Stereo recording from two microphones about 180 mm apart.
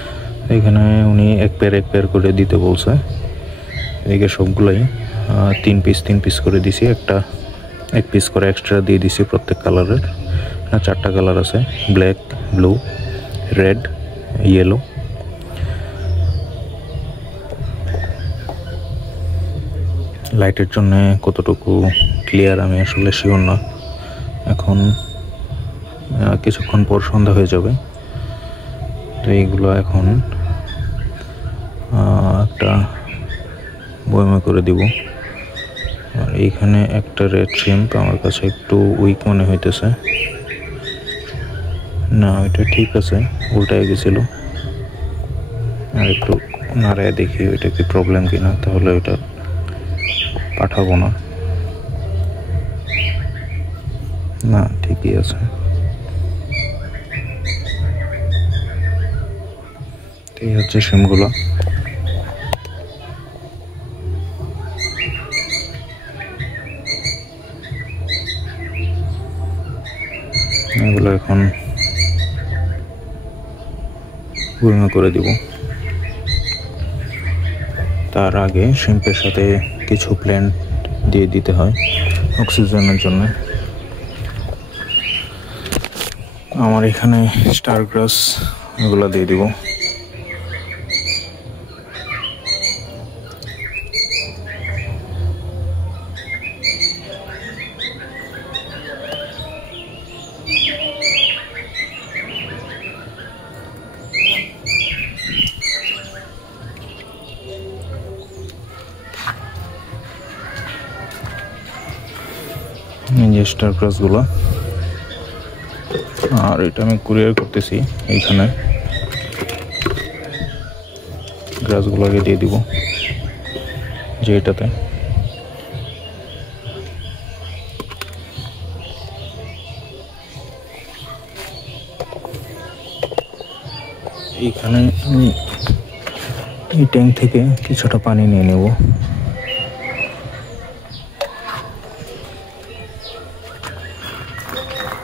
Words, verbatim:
এখানে উনি এক পেয়ার এক পেয়ার করে দিতে বলছে। এদিকে সবগুলোই তিন পিস তিন পিস করে দিছি, একটা এক পিস করে এক্সট্রা দিয়ে দিছি প্রত্যেক কালারের। না চারটা কালার আছে, ব্ল্যাক, ব্লু, রেড, ইয়েলো। লাইটের জন্য কতটুকু ক্লিয়ার আমি আসলে শিওর না। এখন কিছুক্ষণ পর সন্ধ্যা হয়ে যাবে, তো এইগুলো এখন একটা বয়মে করে দিব। আর এইখানে একটা রেড শ্রিম্প আমার কাছে একটু উইক মনে হইতেছে, না ওইটা ঠিক আছে, উল্টায় গেছিল। আর একটু নাড়ায় দেখি ওইটা কি প্রবলেম কিনা, তাহলে ওইটা পাঠাবো না। না ঠিকই আছে। এই হচ্ছে সিমগুলো। এগুলো এখন গুঁড়ো করে দিব। তার আগে শিম্পের সাথে কিছু প্ল্যান্ট দিয়ে দিতে হয় অক্সিজেনের জন্য। আমার এখানে স্টার গ্রাস এগুলো দিয়ে দিব। স্টার গ্রাসগুলো, আর এটা আমি কুরিয়ার করতেছি। এইখানে গ্রাসগুলোকে দিয়ে দিব যে এটাতে। এইখানে আমি এই ট্যাঙ্ক থেকে কিছুটা পানি নিয়ে নেব।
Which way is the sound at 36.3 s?
Centre (ahead or behind).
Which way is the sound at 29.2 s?
5° left (ahead or behind).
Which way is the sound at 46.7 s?
Centre (ahead or behind).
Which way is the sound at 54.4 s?
15° right (ahead or behind).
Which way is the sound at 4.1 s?
5° right (ahead or behind).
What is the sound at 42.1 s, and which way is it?
Speech, centre (ahead or behind).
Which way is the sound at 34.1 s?
Centre (ahead or behind).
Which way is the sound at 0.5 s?
5° right (ahead or behind).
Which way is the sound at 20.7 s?
5° left (ahead or behind).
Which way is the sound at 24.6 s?
20° right (ahead or behind).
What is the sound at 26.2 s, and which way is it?
Speech, centre (ahead or behind).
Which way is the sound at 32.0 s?
Centre (ahead or behind).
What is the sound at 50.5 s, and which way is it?
Speech, 10° right (ahead or behind).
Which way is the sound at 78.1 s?
Centre (ahead or behind).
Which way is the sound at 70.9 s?
Centre (ahead or behind).